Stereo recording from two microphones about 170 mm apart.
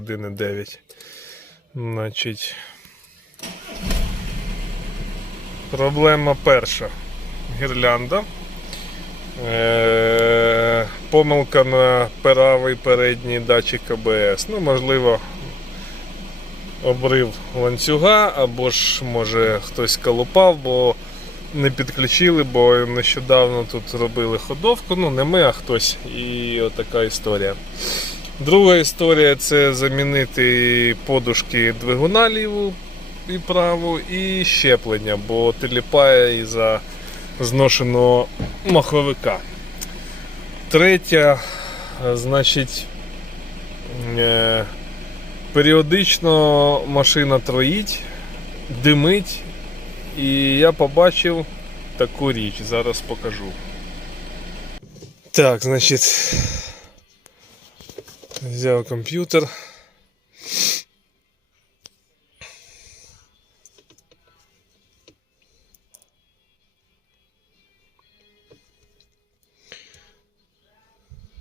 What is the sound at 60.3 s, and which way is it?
Sneeze, 10° right (ahead or behind).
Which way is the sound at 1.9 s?
10° left (ahead or behind).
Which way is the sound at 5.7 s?
20° left (ahead or behind).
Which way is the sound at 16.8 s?
30° left (ahead or behind).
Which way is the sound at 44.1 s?
20° left (ahead or behind).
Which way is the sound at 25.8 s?
35° left (ahead or behind).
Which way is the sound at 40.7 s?
5° left (ahead or behind).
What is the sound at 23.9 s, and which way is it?
Speech, 20° left (ahead or behind).